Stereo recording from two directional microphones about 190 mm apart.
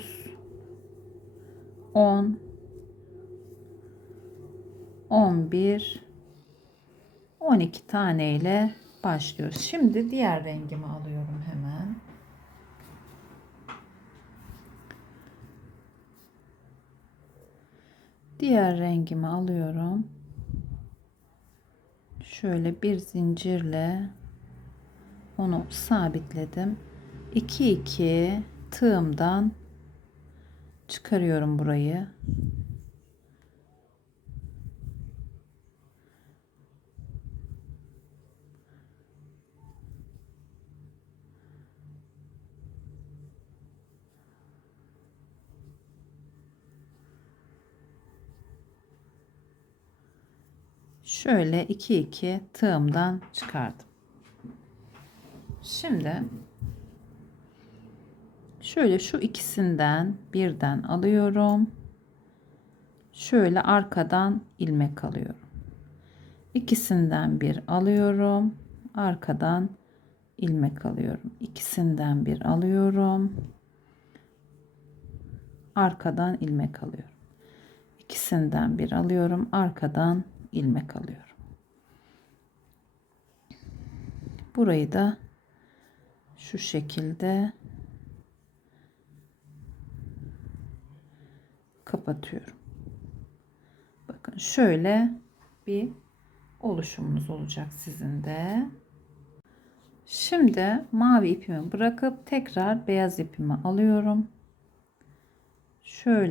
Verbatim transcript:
on, on bir, on iki tane ile başlıyoruz. Şimdi diğer rengimi alıyorum hemen. Diğer rengimi alıyorum. Şöyle bir zincirle onu sabitledim. iki iki tığımdan çıkarıyorum burayı. Şöyle iki iki tığımdan çıkardım. Şimdi şöyle şu ikisinden birden alıyorum. Şöyle arkadan ilmek alıyorum. İkisinden bir alıyorum. Arkadan ilmek alıyorum. İkisinden bir alıyorum. Arkadan ilmek alıyorum. İkisinden bir alıyorum. Arkadan ilmek alıyorum. Burayı da şu şekilde kapatıyorum. Bakın şöyle bir oluşumunuz olacak sizin de. Şimdi mavi ipimi bırakıp tekrar beyaz ipimi alıyorum. Şöyle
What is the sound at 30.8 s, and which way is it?
A woman's voice, 20° left (ahead or behind).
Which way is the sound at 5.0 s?
20° left (ahead or behind).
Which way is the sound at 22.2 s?
25° left (ahead or behind).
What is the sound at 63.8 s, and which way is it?
Speech, 20° left (ahead or behind).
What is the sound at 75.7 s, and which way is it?
A woman's voice, 15° left (ahead or behind).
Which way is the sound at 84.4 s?
15° left (ahead or behind).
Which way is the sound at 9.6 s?
10° right (ahead or behind).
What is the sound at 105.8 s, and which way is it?
Speech, 15° left (ahead or behind).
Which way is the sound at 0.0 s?
20° left (ahead or behind).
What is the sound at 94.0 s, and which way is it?
Speech, 15° left (ahead or behind).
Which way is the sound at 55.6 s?
20° right (ahead or behind).